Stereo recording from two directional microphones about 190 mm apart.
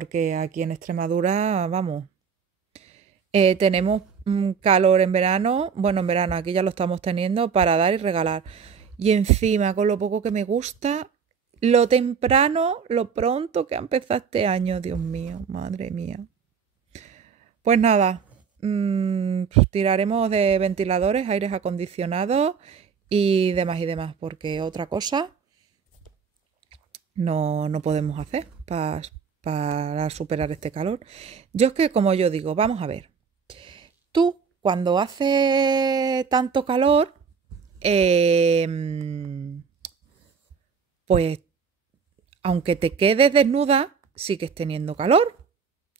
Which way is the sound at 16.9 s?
35° right (ahead or behind).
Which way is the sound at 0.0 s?
45° right (ahead or behind).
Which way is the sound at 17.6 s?
35° right (ahead or behind).